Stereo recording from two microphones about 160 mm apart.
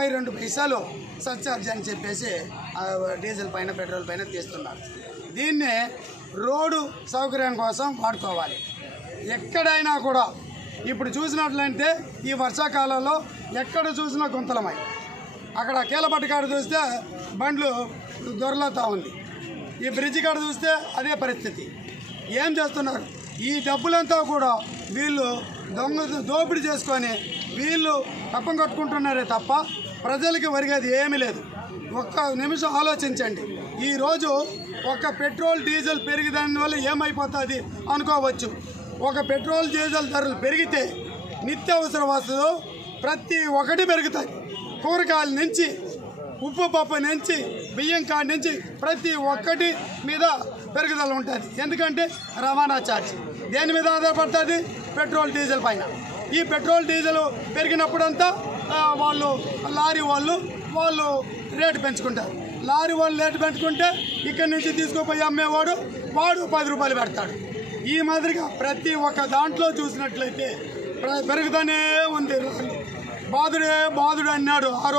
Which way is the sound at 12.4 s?
25° right (ahead or behind).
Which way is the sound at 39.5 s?
Centre (ahead or behind).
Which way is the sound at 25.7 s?
25° right (ahead or behind).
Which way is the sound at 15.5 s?
Centre (ahead or behind).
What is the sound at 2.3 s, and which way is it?
A man's voice, 25° right (ahead or behind).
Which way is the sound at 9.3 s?
25° right (ahead or behind).